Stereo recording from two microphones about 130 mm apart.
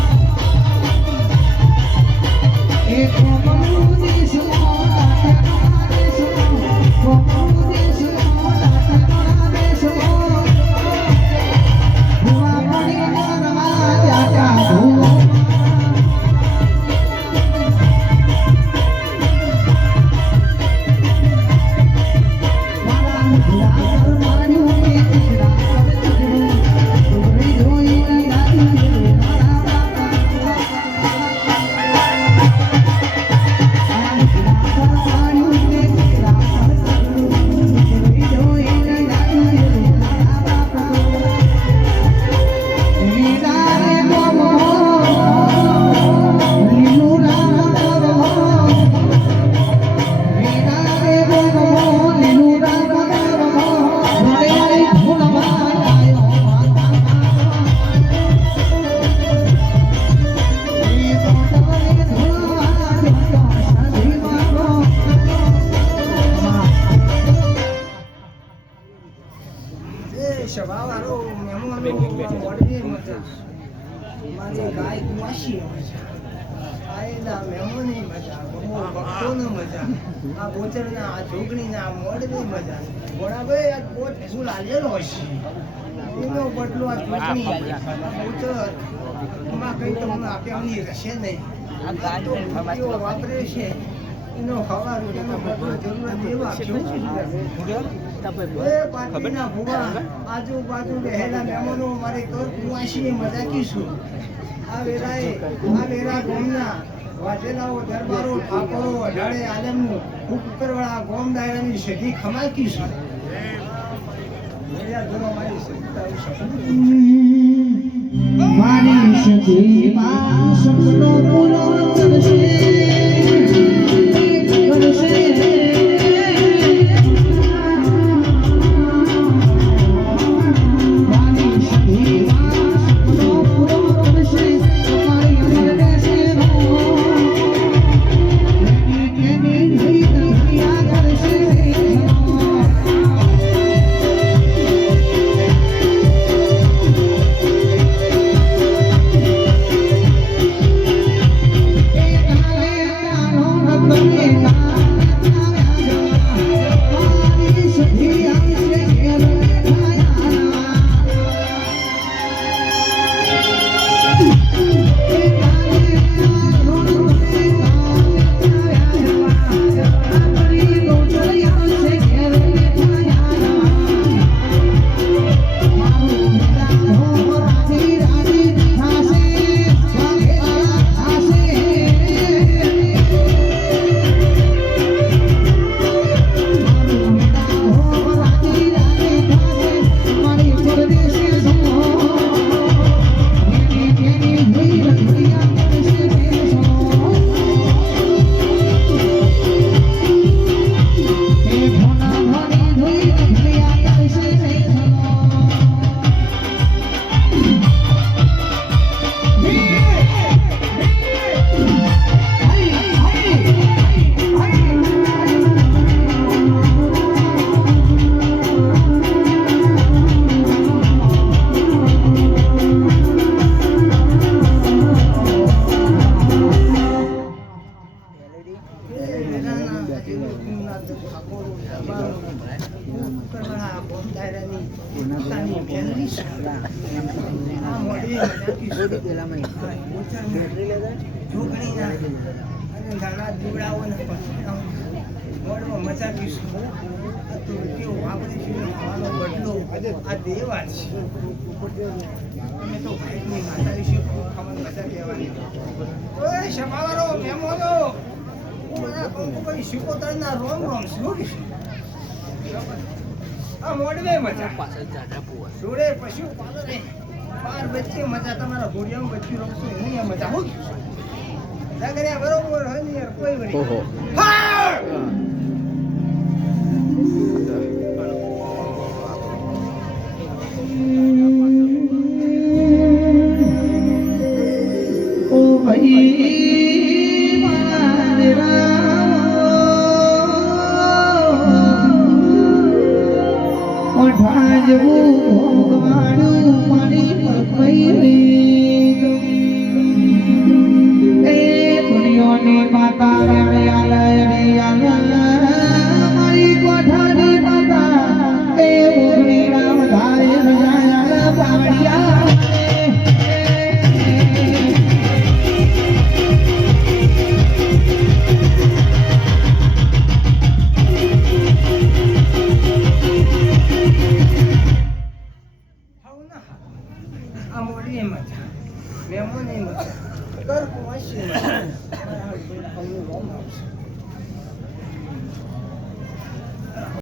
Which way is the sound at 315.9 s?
35° right (ahead or behind).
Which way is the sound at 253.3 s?
10° right (ahead or behind).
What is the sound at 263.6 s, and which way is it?
Speech, 10° right (ahead or behind).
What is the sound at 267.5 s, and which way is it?
Speech, 10° right (ahead or behind).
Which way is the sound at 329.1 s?
10° right (ahead or behind).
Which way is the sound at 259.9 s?
15° right (ahead or behind).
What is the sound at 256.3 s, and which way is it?
Speech, 10° right (ahead or behind).